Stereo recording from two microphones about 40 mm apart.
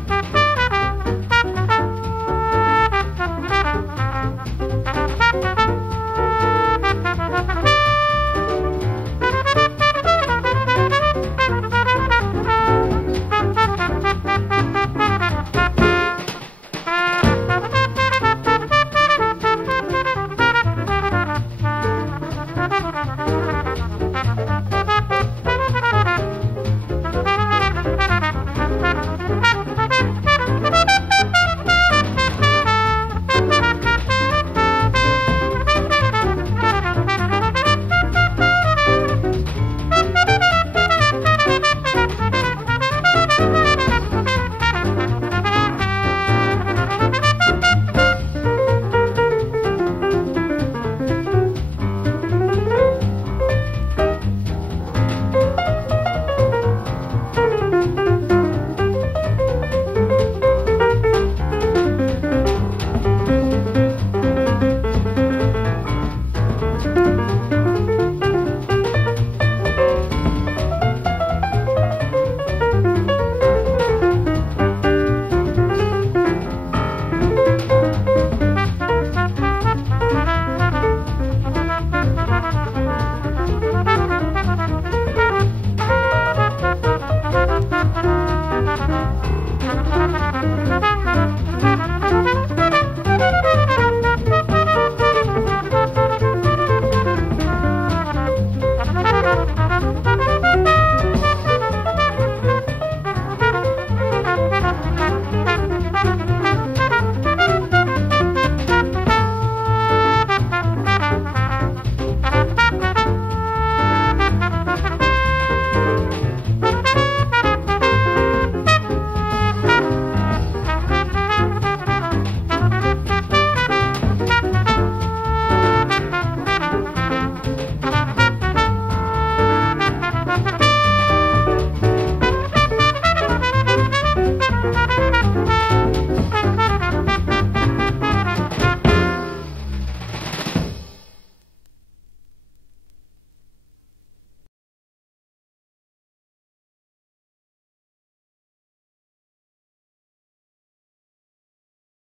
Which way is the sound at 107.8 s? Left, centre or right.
Left.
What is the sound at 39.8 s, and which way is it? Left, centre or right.
Trumpet, left.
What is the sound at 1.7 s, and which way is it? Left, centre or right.
Brass instrument, left.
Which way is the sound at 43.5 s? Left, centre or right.
Left.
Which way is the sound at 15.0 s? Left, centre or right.
Left.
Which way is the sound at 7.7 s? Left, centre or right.
Left.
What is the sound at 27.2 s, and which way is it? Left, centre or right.
Music, left.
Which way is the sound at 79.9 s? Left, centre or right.
Left.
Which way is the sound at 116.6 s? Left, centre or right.
Left.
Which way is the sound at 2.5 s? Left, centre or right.
Left.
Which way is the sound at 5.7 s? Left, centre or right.
Left.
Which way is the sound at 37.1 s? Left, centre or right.
Left.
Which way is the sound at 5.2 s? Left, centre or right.
Centre.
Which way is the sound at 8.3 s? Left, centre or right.
Left.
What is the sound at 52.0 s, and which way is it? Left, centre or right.
Music, left.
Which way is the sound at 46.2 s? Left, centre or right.
Left.